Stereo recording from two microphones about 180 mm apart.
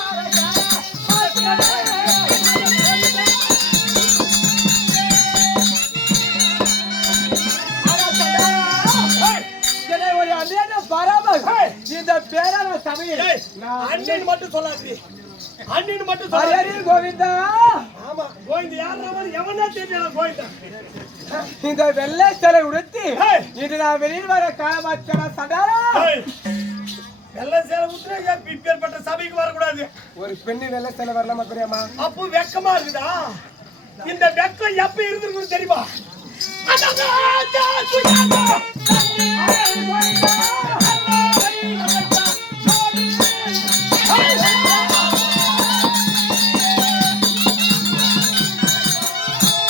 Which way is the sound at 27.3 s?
5° right (ahead or behind).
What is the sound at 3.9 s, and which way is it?
Music, 25° right (ahead or behind).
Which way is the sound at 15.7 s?
10° right (ahead or behind).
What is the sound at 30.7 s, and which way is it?
Speech, 15° left (ahead or behind).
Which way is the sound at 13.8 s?
25° right (ahead or behind).